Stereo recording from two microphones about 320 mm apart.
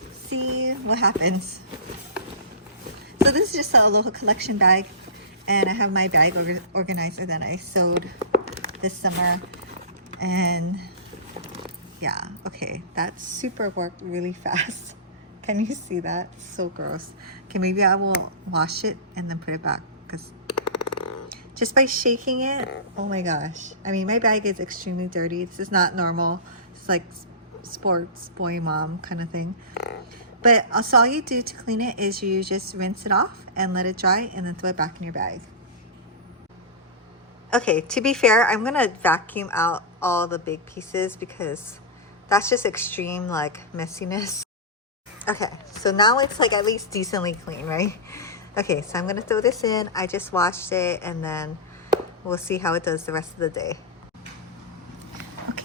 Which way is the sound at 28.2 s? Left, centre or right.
Right.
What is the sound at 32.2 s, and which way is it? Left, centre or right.
A woman's voice, right.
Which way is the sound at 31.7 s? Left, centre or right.
Right.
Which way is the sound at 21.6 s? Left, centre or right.
Right.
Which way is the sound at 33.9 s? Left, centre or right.
Right.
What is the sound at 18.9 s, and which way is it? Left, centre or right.
A woman's voice, right.